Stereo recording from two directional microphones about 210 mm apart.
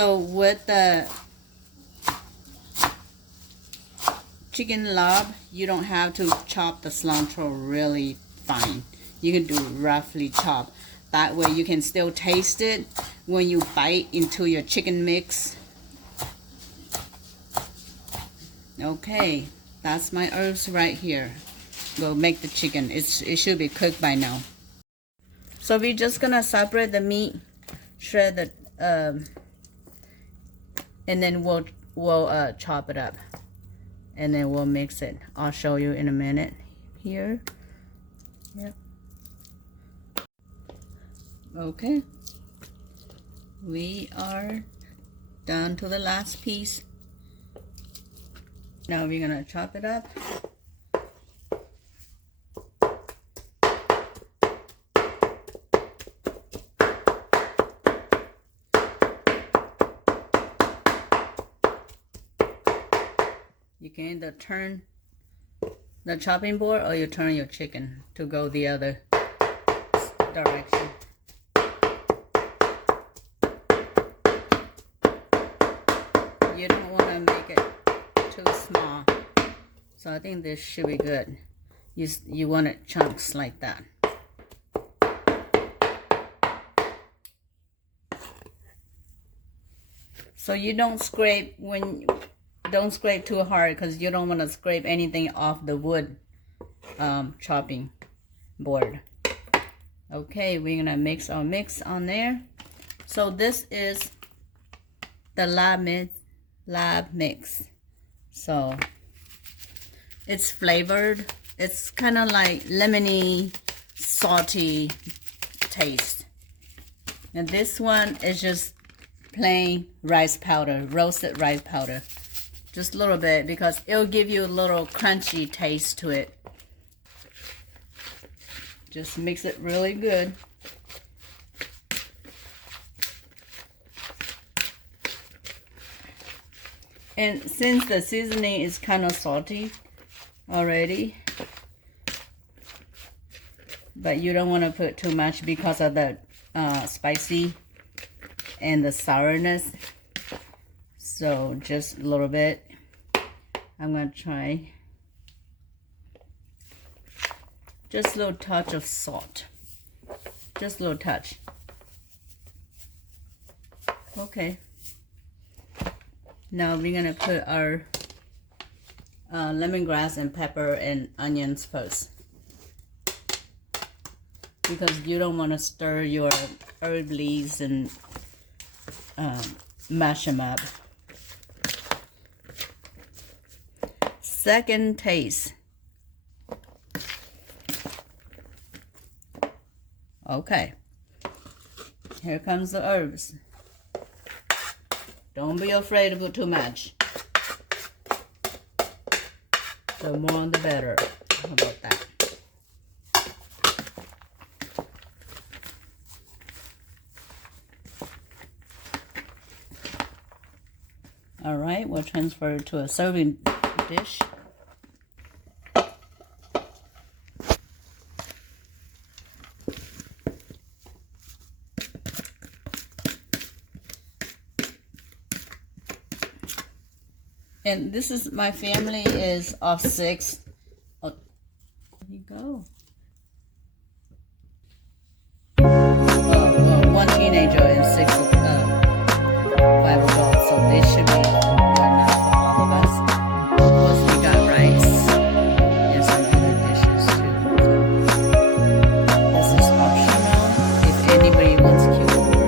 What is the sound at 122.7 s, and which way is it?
Speech, 60° left (ahead or behind).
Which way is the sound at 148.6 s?
40° left (ahead or behind).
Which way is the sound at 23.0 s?
55° right (ahead or behind).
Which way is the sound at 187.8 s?
5° right (ahead or behind).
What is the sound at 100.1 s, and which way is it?
Speech, 50° left (ahead or behind).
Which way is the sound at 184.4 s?
50° left (ahead or behind).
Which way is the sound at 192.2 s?
30° left (ahead or behind).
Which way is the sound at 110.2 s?
60° left (ahead or behind).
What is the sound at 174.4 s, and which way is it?
Speech, 20° left (ahead or behind).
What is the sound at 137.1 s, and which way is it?
Speech, 40° left (ahead or behind).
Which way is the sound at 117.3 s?
60° left (ahead or behind).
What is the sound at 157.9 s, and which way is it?
Speech, 45° left (ahead or behind).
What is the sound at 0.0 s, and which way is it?
Speech, 55° right (ahead or behind).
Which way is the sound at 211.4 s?
30° left (ahead or behind).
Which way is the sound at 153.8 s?
45° left (ahead or behind).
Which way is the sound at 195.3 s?
35° left (ahead or behind).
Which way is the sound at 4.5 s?
55° right (ahead or behind).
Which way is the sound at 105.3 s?
60° left (ahead or behind).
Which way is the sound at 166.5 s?
45° left (ahead or behind).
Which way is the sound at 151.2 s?
40° left (ahead or behind).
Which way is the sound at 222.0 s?
20° right (ahead or behind).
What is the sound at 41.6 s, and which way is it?
Speech, 50° right (ahead or behind).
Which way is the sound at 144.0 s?
40° left (ahead or behind).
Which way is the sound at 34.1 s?
55° left (ahead or behind).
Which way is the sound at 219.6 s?
20° right (ahead or behind).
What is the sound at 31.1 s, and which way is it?
Speech, 55° left (ahead or behind).